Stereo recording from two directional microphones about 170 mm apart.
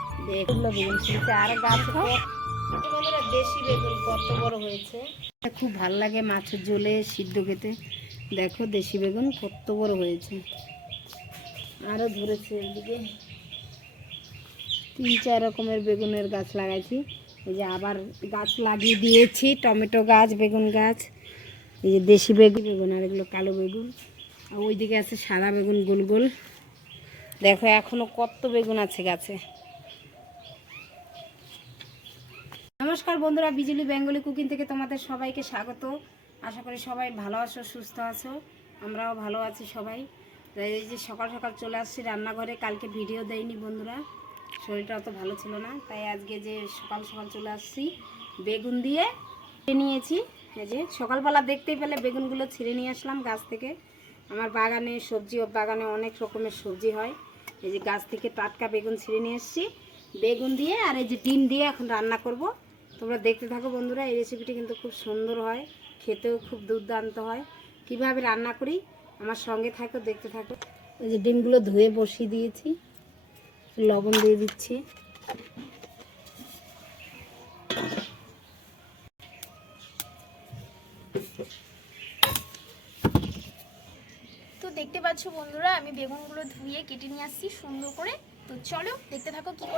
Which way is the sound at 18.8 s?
65° left (ahead or behind).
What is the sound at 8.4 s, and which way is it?
Speech, 65° left (ahead or behind).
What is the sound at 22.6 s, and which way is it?
Speech, 55° left (ahead or behind).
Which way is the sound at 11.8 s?
55° left (ahead or behind).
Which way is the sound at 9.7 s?
55° left (ahead or behind).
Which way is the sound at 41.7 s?
10° left (ahead or behind).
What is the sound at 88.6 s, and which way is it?
A woman's voice, 20° left (ahead or behind).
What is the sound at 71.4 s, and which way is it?
Speech, 50° left (ahead or behind).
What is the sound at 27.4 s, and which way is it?
A woman's voice, 30° left (ahead or behind).